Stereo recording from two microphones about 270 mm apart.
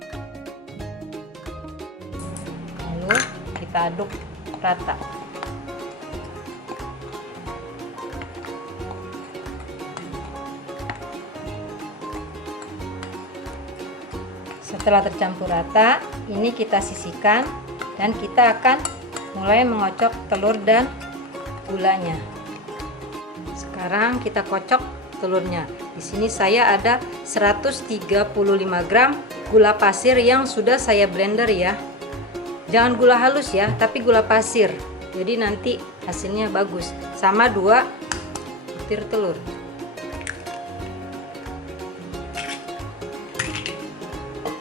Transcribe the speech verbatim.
Lalu kita aduk rata. Setelah tercampur rata, ini kita sisihkan dan kita akan mulai mengocok telur dan gulanya. Sekarang kita kocok telurnya. Di sini saya ada seratus tiga puluh lima gram gula pasir yang sudah saya blender ya. Jangan gula halus ya, tapi gula pasir. Jadi nanti hasilnya bagus. Sama dua butir telur.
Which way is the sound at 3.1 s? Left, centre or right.
Centre.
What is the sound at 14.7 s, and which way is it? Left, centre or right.
Speech, centre.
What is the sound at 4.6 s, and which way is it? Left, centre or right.
Speech, centre.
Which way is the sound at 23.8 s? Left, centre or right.
Centre.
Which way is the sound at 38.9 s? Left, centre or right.
Centre.